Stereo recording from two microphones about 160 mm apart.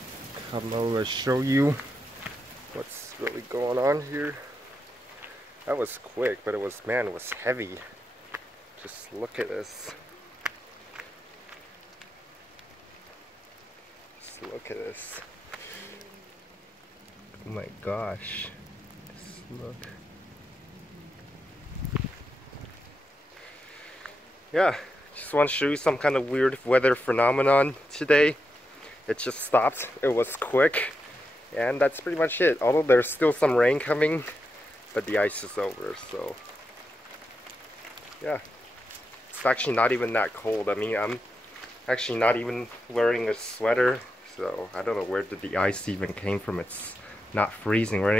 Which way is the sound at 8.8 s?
10° right (ahead or behind).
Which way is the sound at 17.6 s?
5° left (ahead or behind).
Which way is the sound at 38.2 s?
5° left (ahead or behind).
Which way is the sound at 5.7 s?
10° right (ahead or behind).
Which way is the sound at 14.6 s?
15° left (ahead or behind).